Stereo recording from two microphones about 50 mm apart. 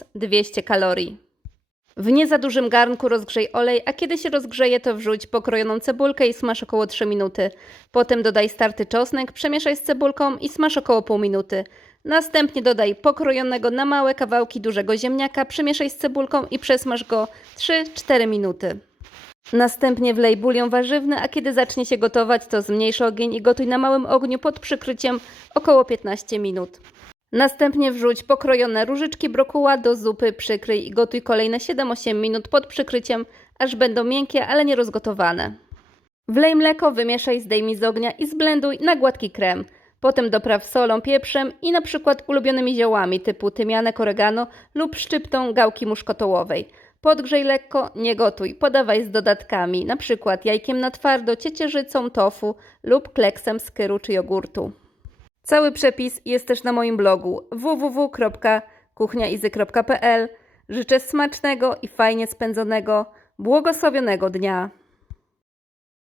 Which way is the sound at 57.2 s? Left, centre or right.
Left.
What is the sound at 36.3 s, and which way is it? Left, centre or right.
Speech, left.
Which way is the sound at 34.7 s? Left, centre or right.
Left.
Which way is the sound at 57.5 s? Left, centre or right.
Left.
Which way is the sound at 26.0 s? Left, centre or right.
Centre.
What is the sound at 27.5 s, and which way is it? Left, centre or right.
A woman's voice, left.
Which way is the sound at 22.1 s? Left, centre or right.
Left.